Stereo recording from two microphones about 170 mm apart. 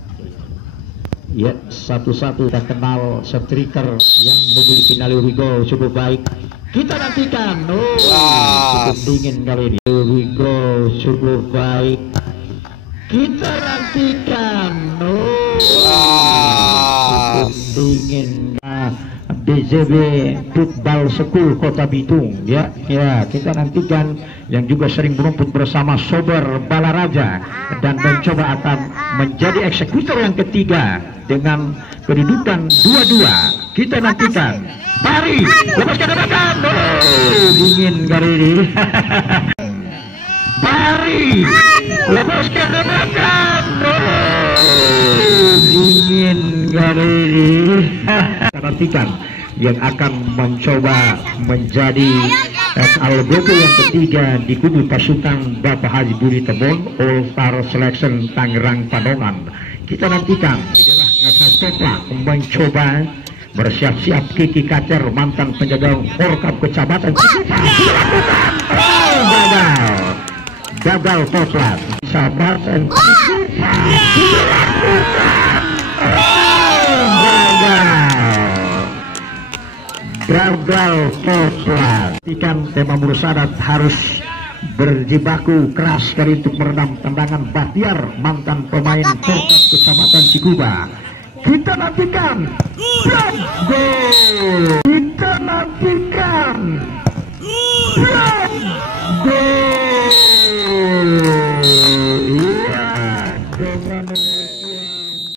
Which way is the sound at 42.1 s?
Centre (ahead or behind).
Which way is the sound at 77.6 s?
20° right (ahead or behind).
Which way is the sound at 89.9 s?
20° right (ahead or behind).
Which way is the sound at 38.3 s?
15° right (ahead or behind).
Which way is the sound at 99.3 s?
20° right (ahead or behind).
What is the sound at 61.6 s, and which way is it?
A man's voice, 20° right (ahead or behind).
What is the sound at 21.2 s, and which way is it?
A man's voice, 5° right (ahead or behind).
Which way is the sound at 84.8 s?
15° right (ahead or behind).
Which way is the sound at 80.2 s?
20° right (ahead or behind).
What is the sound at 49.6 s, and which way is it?
A man's voice, 20° right (ahead or behind).